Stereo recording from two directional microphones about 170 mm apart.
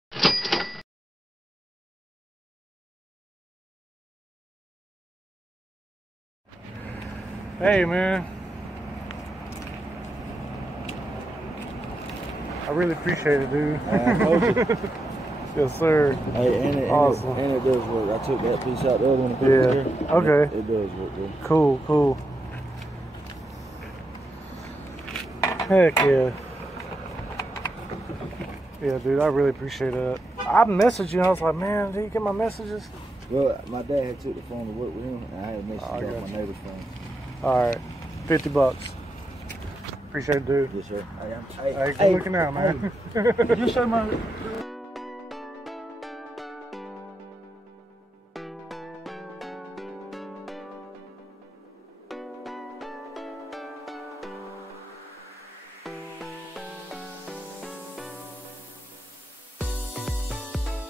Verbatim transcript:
Hey man, I really appreciate it, dude. Uh, yes, sir. Hey, and it, awesome. and, it, and it does work. I took that piece out the other one. Yeah. Here, okay. It, it does work, dude. Cool, cool. Heck yeah. Yeah, dude, I really appreciate that. I messaged you and I was like, man, did you get my messages? Well, my dad had took the phone to work with him, and I had a message oh, off my neighbor's phone. All right, fifty bucks. Appreciate it, dude. Yes, sir. I am. Hey, hey, good hey, looking out, man. Hey. Did you show my...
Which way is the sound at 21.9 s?
15° left (ahead or behind).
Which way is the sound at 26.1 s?
5° left (ahead or behind).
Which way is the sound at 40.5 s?
20° right (ahead or behind).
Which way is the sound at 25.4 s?
20° left (ahead or behind).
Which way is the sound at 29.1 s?
5° right (ahead or behind).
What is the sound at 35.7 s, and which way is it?
Speech, centre (ahead or behind).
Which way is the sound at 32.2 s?
Centre (ahead or behind).